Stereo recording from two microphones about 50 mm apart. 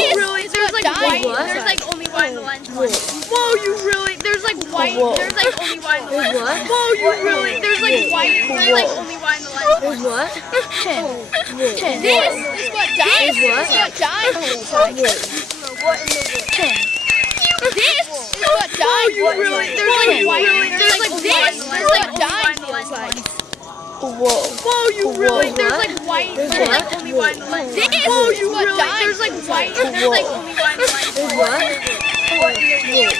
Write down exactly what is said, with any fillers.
Really? There's like white. There's like only white lines. Whoa, you really? There's like white. There's like only white lines. What? Whoa, you really? There's like white. There's like only white lines. There's what? Ten. Ten. This is what dies. This is what dies. What in the world? Ten. This is what dies. Oh, you really? There's like white. There's like this. There's like dies. Whoa. Whoa, you really? There's like white. There's like only white lines. This is what dies. There's like white. There's like only white lines. What?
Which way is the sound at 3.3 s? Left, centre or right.
Centre.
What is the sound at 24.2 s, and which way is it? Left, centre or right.
Speech, centre.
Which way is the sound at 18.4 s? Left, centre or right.
Centre.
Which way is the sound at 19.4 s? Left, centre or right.
Centre.